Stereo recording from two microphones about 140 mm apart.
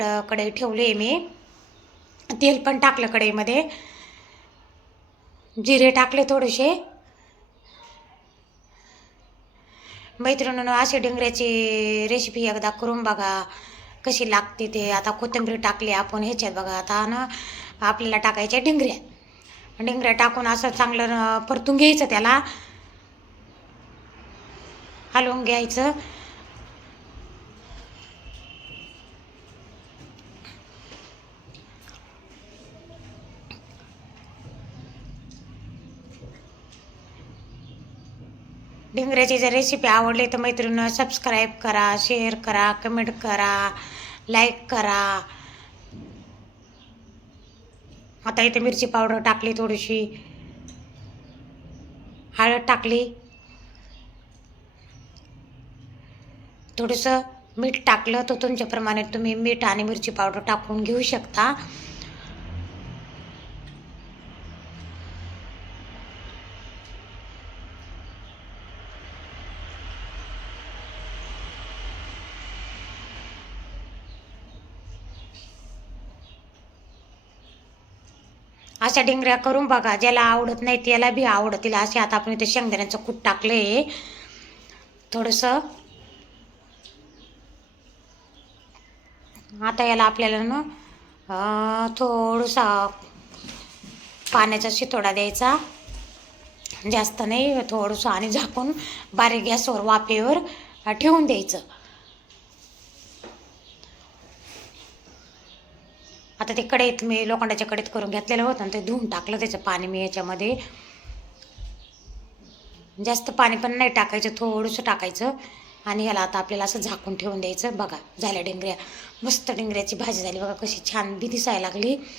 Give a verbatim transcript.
कढई ठेवली मी. तेल पण टाकलं कढईमध्ये, जिरे टाकले थोडेसे. मैत्रिणींनो, अशी डिंगऱ्याची रेसिपी एकदा करून बघा कशी लागते ते. आता कोथिंबीर टाकली आपण ह्याच्यात बघा. आता ना आपल्याला टाकायच्या डिंगऱ्या. डिंगऱ्या टाकून असं चांगलं परतून घ्यायचं, त्याला हलवून घ्यायचं. डिंगऱ्याची जर रेसिपी आवडली तर मैत्रिणींनो सबस्क्राईब करा, शेअर करा, कमेंट करा, लाईक करा. आता इथे मिरची पावडर टाकली, थोडीशी हळद टाकली, थोडंसं मीठ टाकलं. तर तुमच्याप्रमाणे तुम्ही मीठ आणि मिरची पावडर टाकून घेऊ शकता. अशा डिंगऱ्या करून बघा. ज्याला आवडत नाही त्याला बी आवडतील असे. आता आपण इथे शेंगदाण्याचं कूट टाकलं आहे थोडंसं. आता याला आपल्याला ना थोडंसा पाण्याचा शितोडा द्यायचा, जास्त नाही, थोडंसं, आणि झाकून बारीक गॅसवर वाफेवर ठेवून द्यायचं. आता ते कढईत मी लोखंडाच्या कढईत करून घेतलेलं होतं आणि ते धुवून टाकलं त्याचं पाणी मी याच्यामध्ये. जास्त पाणी पण नाही टाकायचं, थोडंसं टाकायचं. आणि ह्याला आता आपल्याला असं झाकून ठेवून द्यायचं. बघा झाल्या डिंगऱ्या. मस्त डिंगऱ्याची भाजी झाली बघा, कशी छान बी दिसायला लागली.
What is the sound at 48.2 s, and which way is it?
A woman's voice, centre (ahead or behind).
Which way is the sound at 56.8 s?
Centre (ahead or behind).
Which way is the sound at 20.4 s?
Centre (ahead or behind).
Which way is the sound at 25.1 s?
Centre (ahead or behind).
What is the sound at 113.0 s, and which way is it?
A woman's voice, 5° right (ahead or behind).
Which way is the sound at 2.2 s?
10° right (ahead or behind).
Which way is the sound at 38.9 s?
Centre (ahead or behind).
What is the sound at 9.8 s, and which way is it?
A woman's voice, 5° right (ahead or behind).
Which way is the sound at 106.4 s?
Centre (ahead or behind).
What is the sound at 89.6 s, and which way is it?
A woman's voice, 5° left (ahead or behind).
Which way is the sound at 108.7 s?
5° right (ahead or behind).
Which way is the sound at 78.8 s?
Centre (ahead or behind).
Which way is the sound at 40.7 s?
Centre (ahead or behind).